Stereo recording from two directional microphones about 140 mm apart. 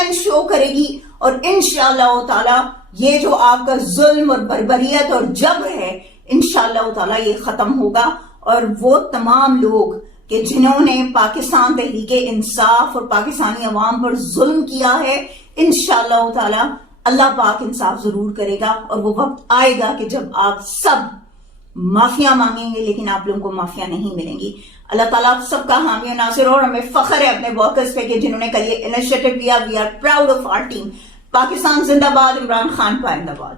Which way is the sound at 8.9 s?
40° right (ahead or behind).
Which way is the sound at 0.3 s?
40° right (ahead or behind).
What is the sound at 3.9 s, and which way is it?
Speech, 35° right (ahead or behind).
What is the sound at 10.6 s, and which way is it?
Speech, 40° right (ahead or behind).